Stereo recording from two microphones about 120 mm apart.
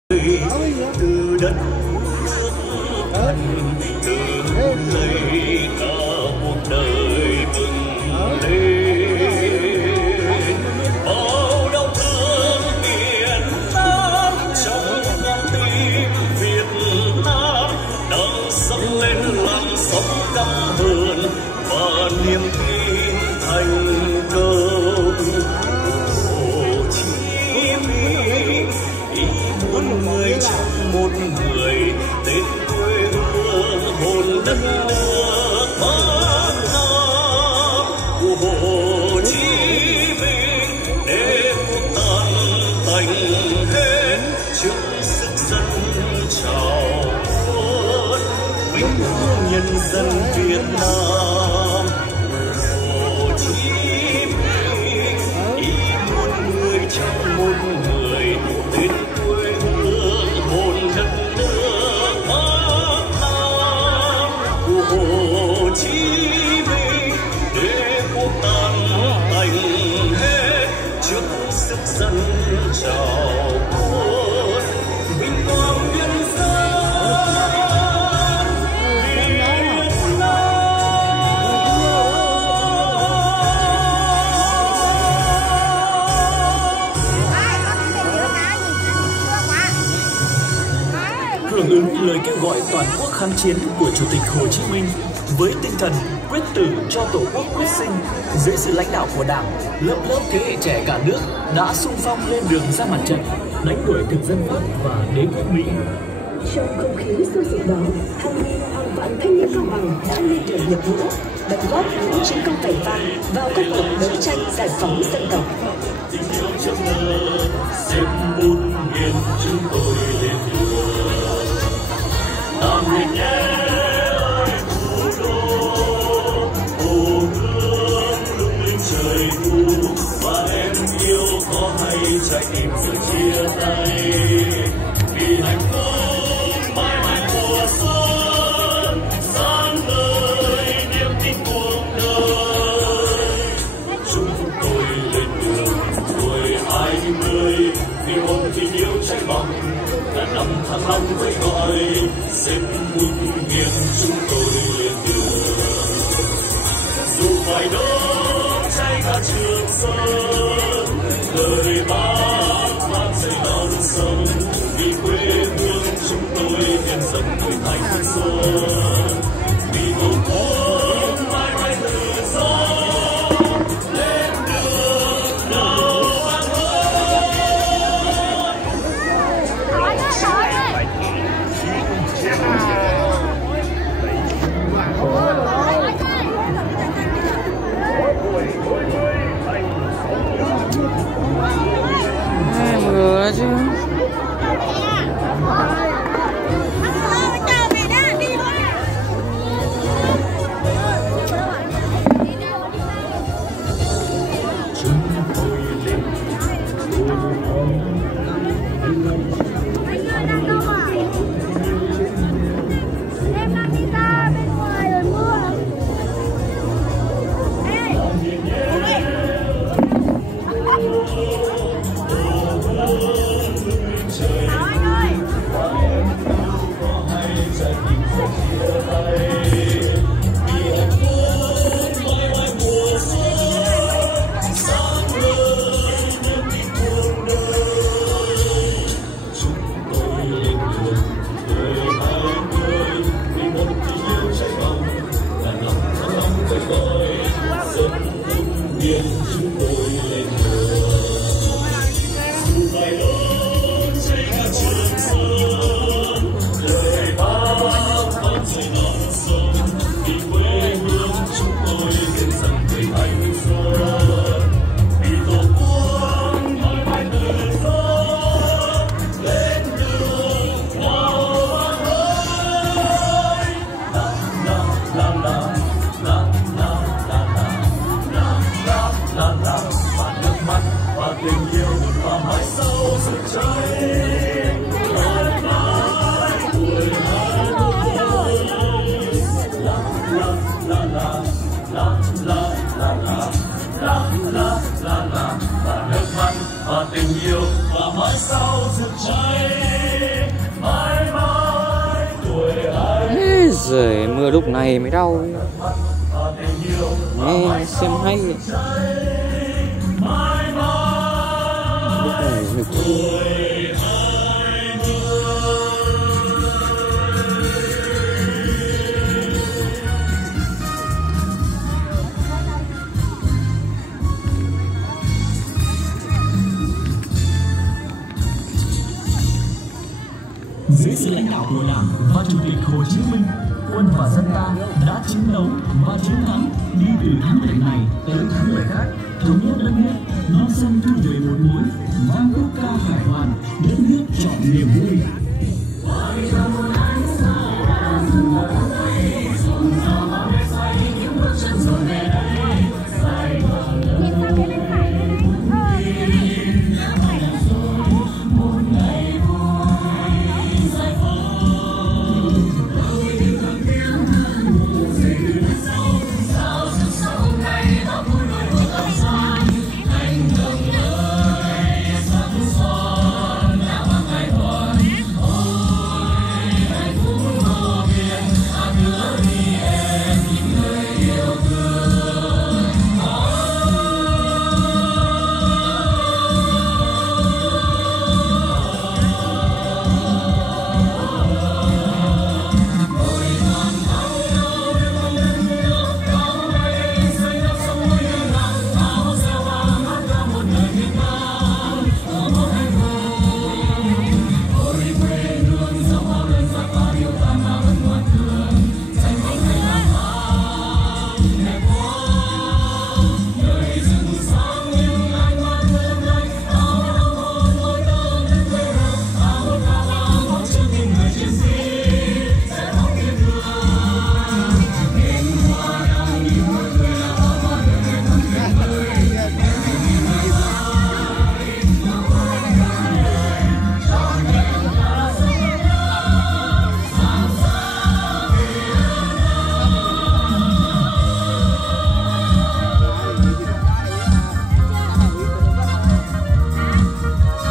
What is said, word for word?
từ đất thương lấy cả một đời bừng lên bao đau thương miền Nam trong con tim Việt Nam đang dâng lên làn sóng căm hờn và niềm tin thành công. Hồ Chí Minh ý muốn người trong một người tên quê hương hồn đất nước Bắc Nam của Hồ Chí Minh để cuộc tan tành hết trước sức dân trào muôn vinh quang nhân dân Việt Nam. Hồ Chí Minh ý muốn người trong một người tên quê hương hồn đất nước Bắc Nam của Hồ Chí Minh để cuộc tan tành hết trước sức dân trào muôn vinh quang nhân dân. Hưởng ứng lời kêu gọi toàn quốc kháng chiến của Chủ tịch Hồ Chí Minh với tinh thần quyết tử cho Tổ quốc quyết sinh, dưới sự lãnh đạo của Đảng, lớp lớp thế hệ trẻ cả nước đã xung phong lên đường ra mặt trận, đánh đuổi thực dân Pháp và đế quốc Mỹ. Trong không khí sôi sục đó, hàng nghìn hàng vạn thanh niên Cao Bằng đã lên đường nhập ngũ, đóng góp những chiến công vẻ vang vào công cuộc đấu tranh giải phóng dân tộc. Xem bốn miền chúng tôi lên đường, ta mình nhé ơi thủ đô, hồ gươm lung linh trời thu, và em yêu có hay trái tim sự chia tay vì hạnh phúc mãi mãi mùa xuân sáng ngời niềm tin cuộc đời. Chúng tôi lên đường tuổi hai mươi vì một tình yêu cháy bỏng là năm tháng năm với gọi xếp muôn miền chúng tôi lên đường. Dù phải đốt cháy cả Trường Sơn, lời bác vang dậy non sông, vì quê hương chúng tôi hiến dâng người thanh xuân, vì tổ quốc mãi mãi tự do. Lên đường nào bạn ngứa chứ. chúc tôi lên đường đời hai người vì một tình yêu cháy bỏng và lòng thăng long khơi gọi dân thân biên chúng tôi lên đường dù phải lớn cháy cả trường sơn lời bao con rơi non sông vì quê hương chúng tôi lên rằng người thành xuân vì tổ quốc nói mãi từ gió lên đường nào bạn ơi la la la la la la la la la la la và nước mắt và tình yêu và mãi sau rực cháy mãi mãi tuổi Hà Nội la la la la la la la la la la la la và nước mắt và tình yêu và mãi sau rực cháy mãi mãi tuổi Hà Nội. Giời, mưa lúc này mới đau. Nghe xem hay. Lúc này mới dưới sự lãnh đạo của Đảng và Chủ tịch Hồ Chí Minh, quân và dân ta đã chiến đấu và chiến thắng, đi từ thắng lợi này tới thắng lợi khác, thống nhất đất nước, non sông thu về một mối, vang khúc ca khải hoàn, đất nước trọn niềm vui.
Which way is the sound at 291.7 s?
Centre (ahead or behind).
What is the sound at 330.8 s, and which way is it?
Speech, 65° left (ahead or behind).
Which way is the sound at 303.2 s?
15° left (ahead or behind).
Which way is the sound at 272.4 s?
10° left (ahead or behind).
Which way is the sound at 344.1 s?
85° left.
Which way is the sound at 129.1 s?
20° left (ahead or behind).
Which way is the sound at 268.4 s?
25° left (ahead or behind).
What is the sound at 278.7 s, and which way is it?
Music, 15° left (ahead or behind).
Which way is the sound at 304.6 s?
Centre (ahead or behind).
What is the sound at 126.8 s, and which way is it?
Music, 20° left (ahead or behind).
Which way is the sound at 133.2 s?
15° left (ahead or behind).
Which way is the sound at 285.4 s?
35° left (ahead or behind).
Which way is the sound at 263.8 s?
10° right (ahead or behind).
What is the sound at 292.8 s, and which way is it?
Music, 20° left (ahead or behind).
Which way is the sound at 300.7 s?
15° right (ahead or behind).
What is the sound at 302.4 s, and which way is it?
Music, 10° right (ahead or behind).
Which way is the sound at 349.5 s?
35° left (ahead or behind).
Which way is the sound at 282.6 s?
35° left (ahead or behind).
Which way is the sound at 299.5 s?
25° left (ahead or behind).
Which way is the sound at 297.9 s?
40° left (ahead or behind).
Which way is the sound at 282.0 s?
30° left (ahead or behind).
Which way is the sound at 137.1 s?
10° left (ahead or behind).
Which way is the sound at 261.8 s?
35° left (ahead or behind).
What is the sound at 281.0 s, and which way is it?
Music, 20° left (ahead or behind).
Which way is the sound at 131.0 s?
20° left (ahead or behind).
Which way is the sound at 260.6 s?
50° left (ahead or behind).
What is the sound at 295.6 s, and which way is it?
Music, 10° left (ahead or behind).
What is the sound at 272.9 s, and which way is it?
Music, 25° left (ahead or behind).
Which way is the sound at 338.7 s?
35° left (ahead or behind).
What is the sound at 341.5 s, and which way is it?
Speech, 45° left (ahead or behind).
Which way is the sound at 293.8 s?
15° right (ahead or behind).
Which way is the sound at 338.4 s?
20° left (ahead or behind).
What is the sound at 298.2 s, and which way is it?
Music, 20° left (ahead or behind).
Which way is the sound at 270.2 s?
55° left (ahead or behind).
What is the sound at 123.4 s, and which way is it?
Music, 15° left (ahead or behind).